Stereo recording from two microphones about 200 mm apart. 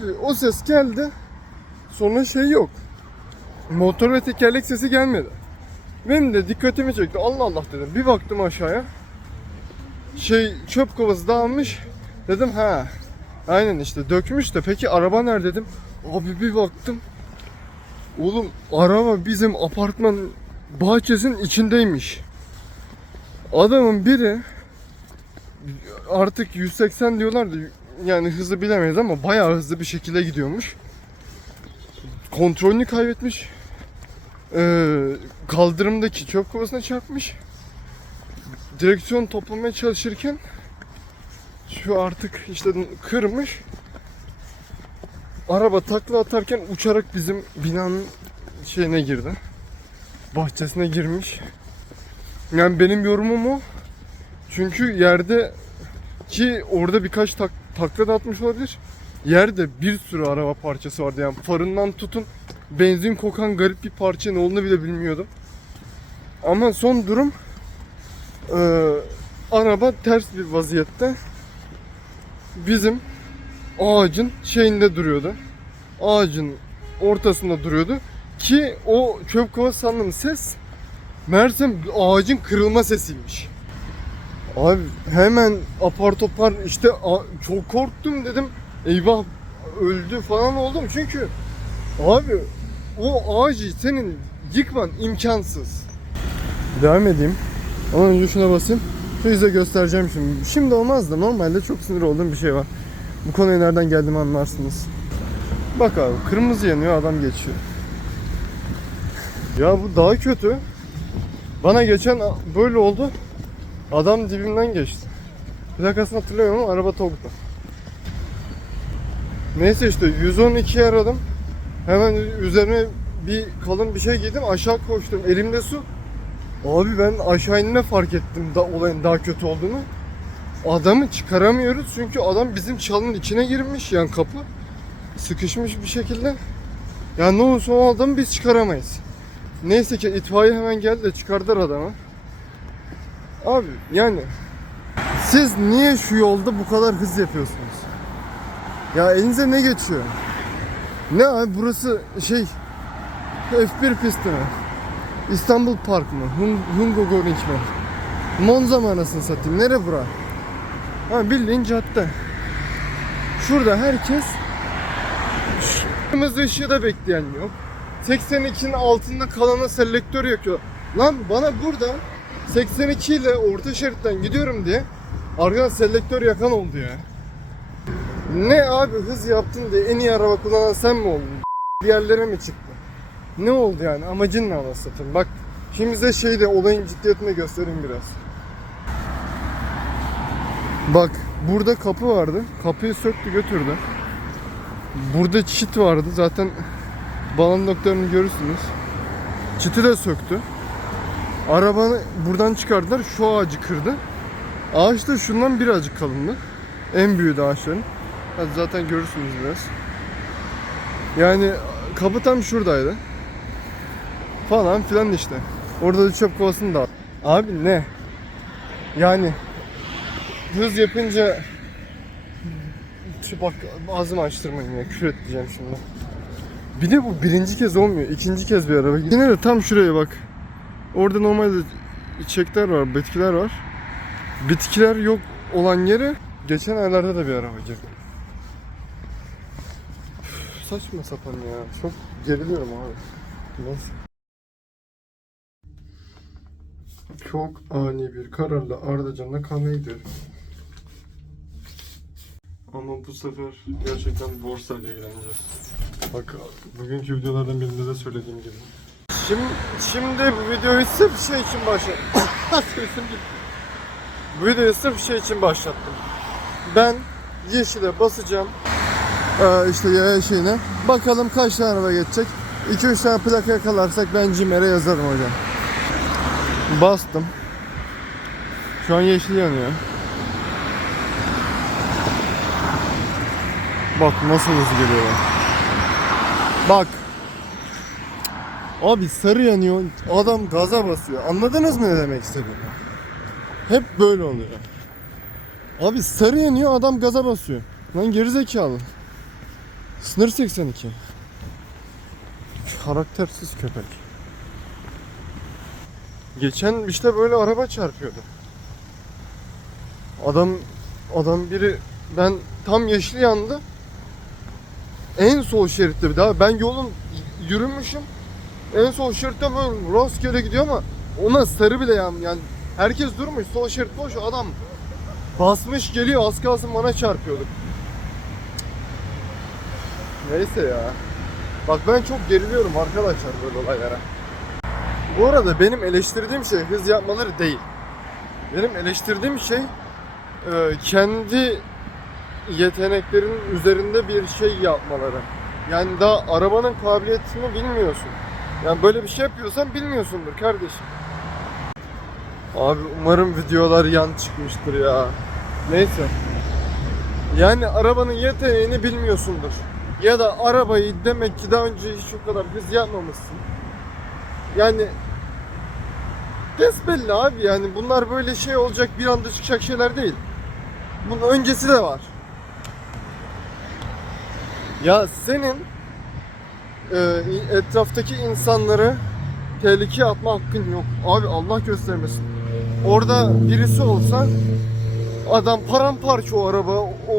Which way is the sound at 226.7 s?
10° right (ahead or behind).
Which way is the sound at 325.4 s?
10° right (ahead or behind).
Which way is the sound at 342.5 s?
10° right (ahead or behind).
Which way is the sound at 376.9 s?
Centre (ahead or behind).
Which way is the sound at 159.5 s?
20° right (ahead or behind).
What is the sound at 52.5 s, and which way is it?
Speech, 5° right (ahead or behind).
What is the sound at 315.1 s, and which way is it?
Speech, centre (ahead or behind).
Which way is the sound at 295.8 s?
30° right (ahead or behind).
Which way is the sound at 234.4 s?
10° right (ahead or behind).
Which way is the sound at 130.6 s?
5° right (ahead or behind).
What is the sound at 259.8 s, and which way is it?
Speech, 10° right (ahead or behind).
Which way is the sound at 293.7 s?
25° right (ahead or behind).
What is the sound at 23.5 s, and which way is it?
Speech, 10° right (ahead or behind).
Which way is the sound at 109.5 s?
10° right (ahead or behind).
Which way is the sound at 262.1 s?
10° right (ahead or behind).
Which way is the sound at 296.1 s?
30° right (ahead or behind).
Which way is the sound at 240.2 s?
10° right (ahead or behind).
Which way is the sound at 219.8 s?
25° right (ahead or behind).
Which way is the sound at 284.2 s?
15° right (ahead or behind).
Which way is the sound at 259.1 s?
10° right (ahead or behind).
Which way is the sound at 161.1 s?
15° right (ahead or behind).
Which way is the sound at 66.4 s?
10° right (ahead or behind).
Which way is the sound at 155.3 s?
20° right (ahead or behind).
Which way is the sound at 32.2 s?
5° right (ahead or behind).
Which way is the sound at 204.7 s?
25° right (ahead or behind).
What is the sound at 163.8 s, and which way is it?
Speech, 25° right (ahead or behind).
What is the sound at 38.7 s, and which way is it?
Speech, 5° right (ahead or behind).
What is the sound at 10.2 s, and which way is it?
Speech, 5° right (ahead or behind).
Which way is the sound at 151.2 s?
20° right (ahead or behind).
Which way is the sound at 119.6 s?
10° right (ahead or behind).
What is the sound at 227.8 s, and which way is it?
Speech, 10° right (ahead or behind).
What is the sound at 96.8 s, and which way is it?
Speech, 15° right (ahead or behind).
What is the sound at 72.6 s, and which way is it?
Speech, 10° right (ahead or behind).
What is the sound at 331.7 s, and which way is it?
Speech, 5° right (ahead or behind).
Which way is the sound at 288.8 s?
30° right (ahead or behind).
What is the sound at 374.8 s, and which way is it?
Speech, 10° right (ahead or behind).